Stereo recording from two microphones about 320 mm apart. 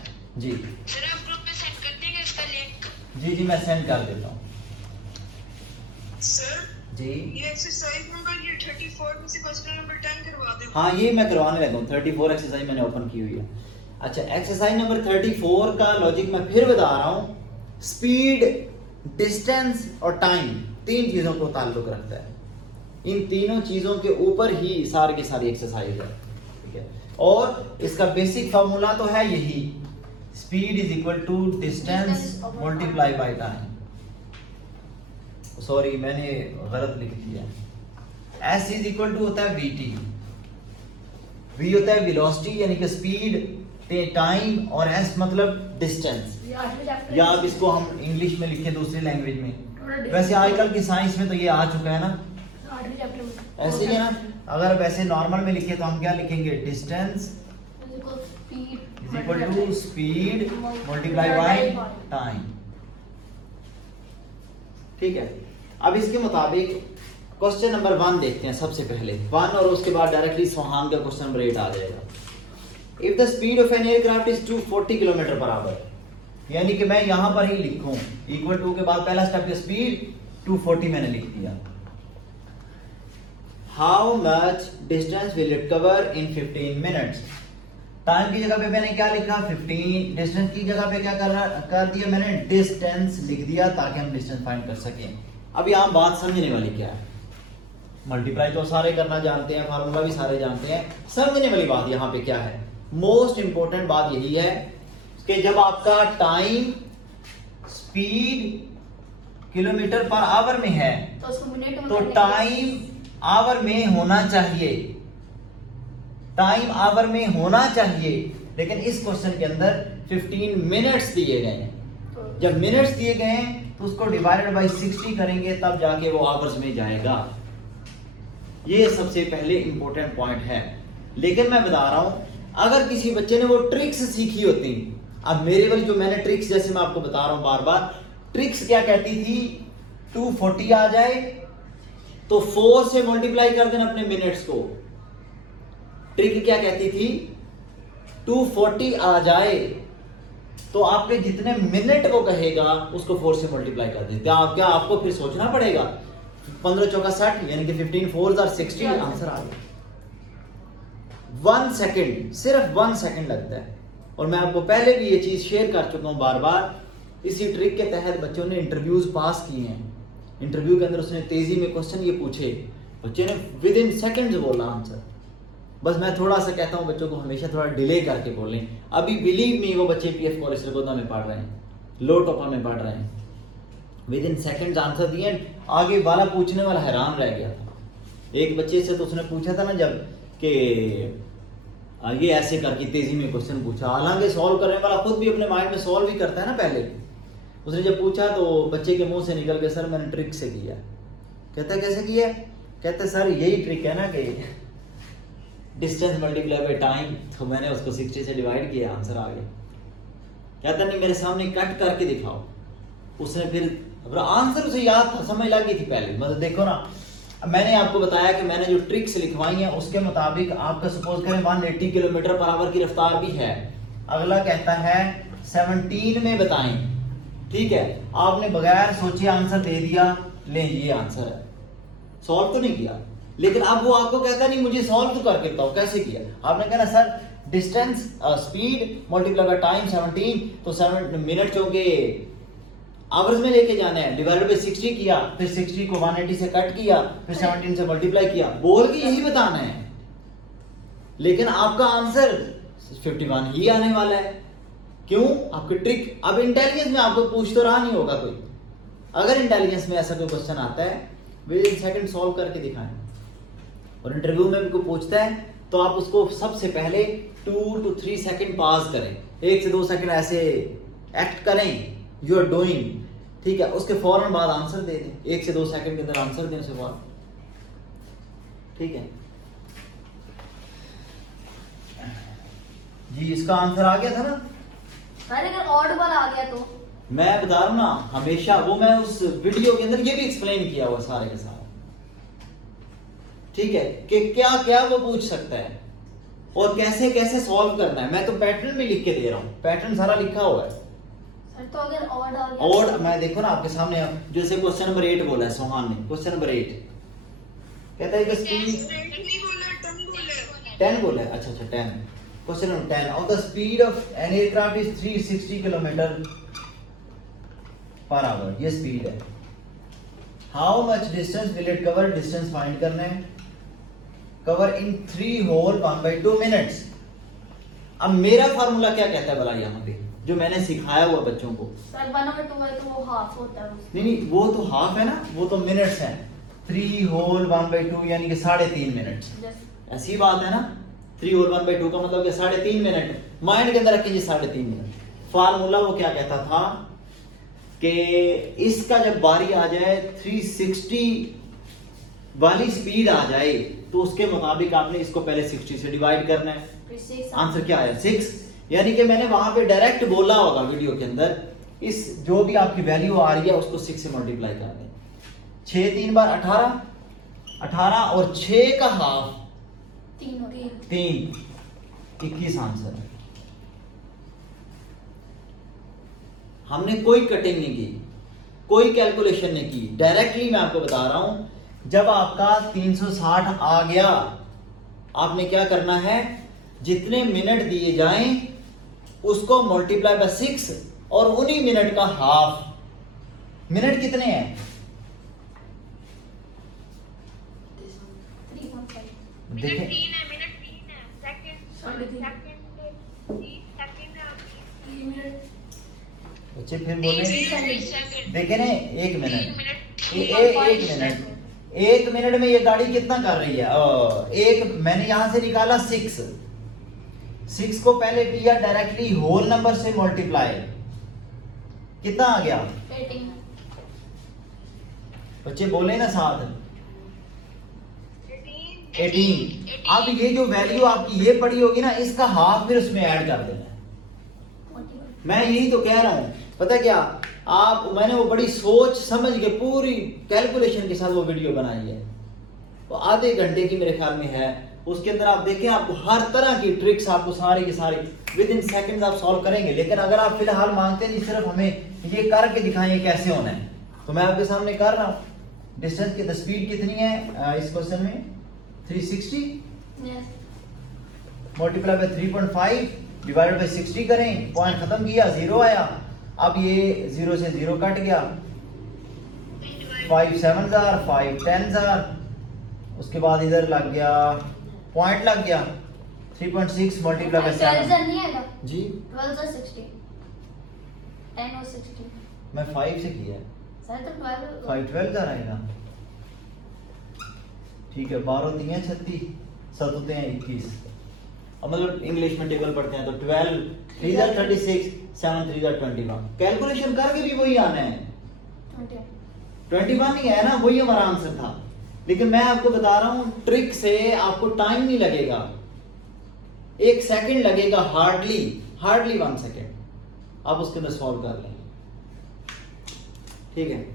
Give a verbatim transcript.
जी sir, आप group में send कर देंगे इसका लिंक? जी जी मैं सेंड कर देता हूँ सर। जी ये एक्सरसाइज नंबर ये चौंतीस में से क्वेश्चन नंबर दस करवा दें। हाँ ये मैं करवाने लगा हूँ, चौंतीस एक्सरसाइज मैंने ओपन की हुई है। अच्छा एक्सरसाइज नंबर चौंतीस का लॉजिक मैं फिर बता रहा हूँ, स्पीड, डिस्टेंस और टाइम तीन चीजों को ताल्लुक रखता है। इन तीनों चीजों के ऊपर ही सारी की सारी एक्सरसाइज है, ठीक है। और इसका बेसिक फार्मूला तो है यही, speed is equal to distance multiply by time. Sorry मैंने गलत लिख दिया, S इज इक्वल टू होता है V T, V होता है वेलोसिटी यानी कि स्पीड, टाइम, और S मतलब डिस्टेंस। या अब इसको हम इंग्लिश में लिखे दूसरी लैंग्वेज में, वैसे आजकल की साइंस में तो ये आ चुका है ना, ऐसे ही है ना। अगर वैसे नॉर्मल में लिखे तो हम क्या लिखेंगे, distance is equal to speed multiply by time, ठीक है। अब इसके मुताबिक क्वेश्चन नंबर वन देखते हैं सबसे पहले, वन और उसके बाद डायरेक्टली सोहान का क्वेश्चन नंबर एट आ जाएगा। If the speed of an aircraft is to forty kilometre per hour, यानी कि मैं यहां पर ही लिखूं इक्वल टू के बाद पहला स्टेप की स्पीड टू फोर्टी मैंने लिख दिया। How much distance will it cover in fifteen minutes, time की जगह पे मैंने क्या लिखा फिफ्टीन, डिस्टेंस की जगह पे क्या कर, कर दिया मैंने डिस्टेंस लिख दिया ताकि हम डिस्टेंस फाइंड कर सकें। अब यहाँ बात समझने वाली क्या है, मल्टीप्लाई तो सारे करना जानते हैं, फार्मूला भी सारे जानते हैं, समझने वाली बात यहाँ पे क्या है, मोस्ट इंपॉर्टेंट बात यही है कि जब आपका time speed kilometre per hour में है तो, तो टाइम आवर में होना चाहिए, टाइम आवर में होना चाहिए, लेकिन इस क्वेश्चन के अंदर पंद्रह मिनट्स दिए गए हैं। जब मिनट्स दिए गए हैं तो उसको डिवाइडेड बाय साठ करेंगे तब जाके वो आवर्स में जाएगा। ये सबसे पहले इंपॉर्टेंट पॉइंट है। लेकिन मैं बता रहा हूं, अगर किसी बच्चे ने वो ट्रिक्स सीखी होती, अब मेरे वाली जो मैंने ट्रिक्स जैसे मैं आपको बता रहा हूं बार बार, ट्रिक्स क्या कहती थी, दो सौ चालीस आ जाए तो फोर से मल्टीप्लाई कर देना अपने मिनट्स को। ट्रिक क्या कहती थी, दो सौ चालीस आ जाए तो आपके जितने मिनट वो कहेगा उसको फोर से मल्टीप्लाई कर देते। आप क्या आपको फिर सोचना पड़ेगा, पंद्रह चौका साठ यानी कि fifteen four are sixty, answer आ गया। वन सेकेंड, सिर्फ वन सेकेंड लगता है। और मैं आपको पहले भी ये चीज शेयर कर चुका हूं बार बार, इसी ट्रिक के तहत बच्चों ने इंटरव्यूज पास किए हैं। इंटरव्यू के अंदर उसने तेजी में क्वेश्चन ये पूछे, बच्चे ने विद इन सेकेंड्स बोला आंसर। बस मैं थोड़ा सा कहता हूं बच्चों को हमेशा थोड़ा डिले करके बोलें। अभी बिलीव मी वो बच्चे पीएफ कॉलेज सरगोदा में पढ़ रहे हैं, लो टोपा में पढ़ रहे हैं, विद इन सेकेंड्स आंसर दिए। आगे वाला पूछने वाला हैरान रह गया था। एक बच्चे से तो उसने पूछा था ना जब कि ये ऐसे करके तेजी में क्वेश्चन पूछा, हालांकि सॉल्व करने वाला खुद भी अपने माइंड में सॉल्व भी करता है ना पहले। उसने जब पूछा तो बच्चे के मुंह से निकल के सर मैंने ट्रिक से किया। कहता कैसे किया? कहते सर यही ट्रिक है ना कि डिस्टेंस मल्टीप्लाई बाय टाइम, तो मैंने उसको साठ से डिवाइड किया, आंसर आ गया। कहता नहीं मेरे सामने कट करके दिखाओ। उसने फिर आंसर उसे याद था, समझ लगी थी पहले। मतलब देखो ना, मैंने आपको बताया कि मैंने जो ट्रिक्स लिखवाई हैं उसके मुताबिक आपका सपोज करें एक सौ अस्सी किलोमीटर पर आवर की रफ्तार भी है, अगला कहता है सत्रह में बताएं, ठीक है। आपने बगैर सोचे आंसर दे दिया, ले ये आंसर है, सॉल्व तो नहीं किया। लेकिन अब वो आपको कहता नहीं मुझे सॉल्व तो करके बताओ कैसे किया। आपने कहना sir distance speed multiply by time सत्रह, तो सेवन मिनट चौके आवर्स में लेके जाना है, डिवाइडेड बाय साठ किया, फिर साठ को एक सौ अस्सी से कट किया, फिर सत्रह से मल्टीप्लाई किया, बोल के यही बताना है। लेकिन आपका आंसर इक्यावन ही आने वाला है। क्यों? आपकी ट्रिक। अब इंटेलिजेंस में आपको पूछ तो रहा नहीं होगा कोई। अगर इंटेलिजेंस में ऐसा कोई क्वेश्चन आता है, विद इन सेकंड सॉल्व करके दिखाएं। और इंटरव्यू में कोई पूछता है तो आप उसको सबसे पहले टू टू थ्री सेकंड पास करें, एक से दो सेकंड ऐसे एक्ट करें यू आर डूइंग, ठीक है, उसके फौरन बाद आंसर दे दें, एक से दो सेकंड के अंदर आंसर दें उसके बाद, ठीक है जी। इसका आंसर आ गया था ना सर, अगर ऑडिबल आ गया तो मैं बता रहा हूं ना हमेशा, वो मैं उस वीडियो के अंदर ये भी एक्सप्लेन किया हुआ सारे के सारे, ठीक है, कि क्या क्या वो पूछ सकता है और कैसे कैसे सॉल्व करना है। मैं तो पैटर्न भी लिख के दे रहा हूँ, पैटर्न सारा लिखा हुआ है सर। तो अगर ऑड आ गया ऑड, मैं देखो ना आपके सामने, जैसे क्वेश्चन नंबर एट बोला है सोहान ने, क्वेश्चन नंबर एट कहता है कि स्पीड टेन बोला है, अच्छा अच्छा ten, question number ten, of the speed of an aircraft is three sixty kilometre per hour, ये स्पीड है, how much distance will it cover, distance find करना है, cover in three whole one by two minutes. अब मेरा formula क्या कहता है भला यहाँ पे, जो मैंने सिखाया हुआ बच्चों को सर, वन ओवर टू है तो वो हाफ होता है, नहीं नहीं वो तो हाफ है ना, वो तो मिनट्स है, three whole one by two यानी कि साढ़े तीन मिनट, ऐसी बात है ना, three whole one by two का मतलब साढ़े तीन मिनट, माइंड के अंदर रखिए साढ़े तीन मिनट। फार्मूला वो क्या कहता था कि इसका जब बारी आ जाए थ्री सिक्सटी वाली स्पीड आ जाए तो उसके मुताबिक आपने इसको पहले सिक्सटी से डिवाइड करना है। आंसर क्या है सिक्स, यानी कि मैंने वहां पे डायरेक्ट बोला होगा वीडियो के अंदर, इस जो भी आपकी वैल्यू आ रही है उसको सिक्स से मल्टीप्लाई कर दें, छह तीन बार अठारह, अठारह और छह का हाफ तीन तीन इक्कीस आंसर है। हमने कोई कटिंग नहीं की, कोई कैलकुलेशन नहीं की, डायरेक्टली मैं आपको बता रहा हूं, जब आपका तीन सौ साठ आ गया आपने क्या करना है, जितने मिनट दिए जाएं उसको मल्टीप्लाई बाय सिक्स और उन्हीं मिनट का हाफ। मिनट कितने हैं, देखें बच्चे फिर बोले, देखे ना एक मिनट, एक मिनट एक मिनट में ये गाड़ी कितना कर रही है, आ, एक मैंने यहां से निकाला सिक्स, सिक्स को पहले किया डायरेक्टली होल नंबर से मल्टीप्लाई, कितना आ गया एटीन। बच्चे बोले ना साथ एटीन। अब ये जो वैल्यू आपकी ये पड़ी होगी ना, इसका हाफ फिर उसमें ऐड कर देना है। मैं यही तो कह रहा हूं, पता क्या आप, मैंने वो बड़ी सोच समझ के पूरी कैलकुलेशन के साथ वो वीडियो बनाई है, वो आधे घंटे की मेरे ख्याल में है, उसके अंदर आप देखें आपको हर तरह की ट्रिक्स आपको सारी की सारी विद इन सेकंड्स आप सॉल्व करेंगे। लेकिन अगर आप फिलहाल मांगते हैं सिर्फ हमें ये करके दिखाएं कैसे होना है, तो मैं आपके सामने कर रहा हूं। डिस्टेंस की स्पीड कितनी है इस क्वेश्चन में, three sixty multiply by three point five divided by sixty करें, पॉइंट खत्म किया, जीरो आया। अब ये जीरो से जीरो कट गया, five seven jar, five ten jar, उसके बाद इधर लग गया पॉइंट लग गया, three point six multiply by seven ji, twelve से सिक्सटी, टेन और सिक्सटी मैं फाइव से किया सर, तो ट्वेल्व फाइव ट्वेल्व जार आएगा, ठीक है, बारह तीन छत्तीस, सात होते हैं इक्कीस। अब मतलब इंग्लिश में टेबल पढ़ते हैं तो twelve three jar thirty six, seven three jar twenty one, calculation करके भी वही आना है, ट्वेंटी वन ही है ना, वही हमारा आंसर था। लेकिन मैं आपको बता रहा हूं ट्रिक से आपको टाइम नहीं लगेगा, एक सेकंड लगेगा, हार्डली हार्डली वन सेकंड, आप उसके अंदर सॉल्व कर लेंगे, ठीक है।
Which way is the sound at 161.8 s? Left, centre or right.
Centre.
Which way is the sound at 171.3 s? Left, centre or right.
Centre.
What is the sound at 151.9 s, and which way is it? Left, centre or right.
A man's voice, centre.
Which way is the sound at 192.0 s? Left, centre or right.
Centre.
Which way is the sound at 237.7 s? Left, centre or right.
Centre.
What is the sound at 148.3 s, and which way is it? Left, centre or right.
A man's voice, centre.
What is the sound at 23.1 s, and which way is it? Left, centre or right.
Speech, centre.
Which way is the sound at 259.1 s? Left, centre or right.
Centre.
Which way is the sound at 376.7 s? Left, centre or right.
Centre.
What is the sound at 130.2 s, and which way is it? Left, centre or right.
A man's voice, left.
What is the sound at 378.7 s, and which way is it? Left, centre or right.
A man's voice, centre.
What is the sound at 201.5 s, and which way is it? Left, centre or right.
A man's voice, centre.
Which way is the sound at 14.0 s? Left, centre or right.
Centre.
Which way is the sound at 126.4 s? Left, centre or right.
Left.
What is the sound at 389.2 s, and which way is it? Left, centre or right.
A man's voice, centre.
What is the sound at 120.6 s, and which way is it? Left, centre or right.
A woman's voice, centre.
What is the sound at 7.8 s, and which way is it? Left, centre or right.
A woman's voice, left.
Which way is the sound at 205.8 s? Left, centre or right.
Centre.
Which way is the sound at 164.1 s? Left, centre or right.
Centre.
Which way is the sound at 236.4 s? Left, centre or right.
Centre.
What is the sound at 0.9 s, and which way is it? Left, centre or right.
Music, left.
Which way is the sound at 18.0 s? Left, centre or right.
Centre.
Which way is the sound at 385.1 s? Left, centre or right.
Centre.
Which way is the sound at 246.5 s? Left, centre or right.
Centre.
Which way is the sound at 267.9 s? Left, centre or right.
Centre.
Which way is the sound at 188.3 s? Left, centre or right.
Centre.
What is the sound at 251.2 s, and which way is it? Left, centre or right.
Speech, centre.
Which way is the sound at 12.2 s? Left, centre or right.
Left.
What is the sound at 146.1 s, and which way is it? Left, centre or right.
A man's voice, centre.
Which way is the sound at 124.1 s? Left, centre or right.
Centre.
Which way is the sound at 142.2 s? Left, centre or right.
Centre.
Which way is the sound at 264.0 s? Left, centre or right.
Centre.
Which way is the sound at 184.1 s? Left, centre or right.
Centre.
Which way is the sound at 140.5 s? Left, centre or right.
Centre.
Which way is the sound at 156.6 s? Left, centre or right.
Centre.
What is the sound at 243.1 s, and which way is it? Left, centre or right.
Speech, centre.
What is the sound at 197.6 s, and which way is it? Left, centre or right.
A man's voice, centre.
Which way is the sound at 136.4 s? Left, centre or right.
Centre.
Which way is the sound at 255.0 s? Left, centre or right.
Centre.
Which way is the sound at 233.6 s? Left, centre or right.
Centre.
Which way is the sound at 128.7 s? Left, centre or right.
Left.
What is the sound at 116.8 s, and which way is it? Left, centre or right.
A woman's voice, centre.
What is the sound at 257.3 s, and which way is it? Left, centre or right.
A man's voice, centre.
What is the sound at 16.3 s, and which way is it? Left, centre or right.
Speech, centre.